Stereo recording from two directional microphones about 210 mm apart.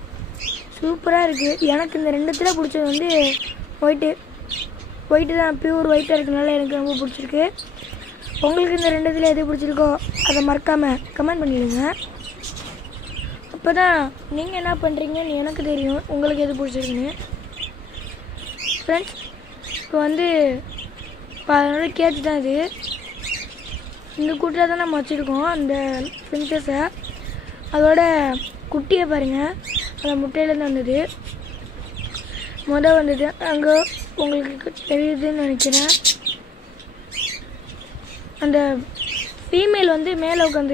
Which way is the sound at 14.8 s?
20° left (ahead or behind).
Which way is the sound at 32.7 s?
5° left (ahead or behind).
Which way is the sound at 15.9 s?
Centre (ahead or behind).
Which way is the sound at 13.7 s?
Centre (ahead or behind).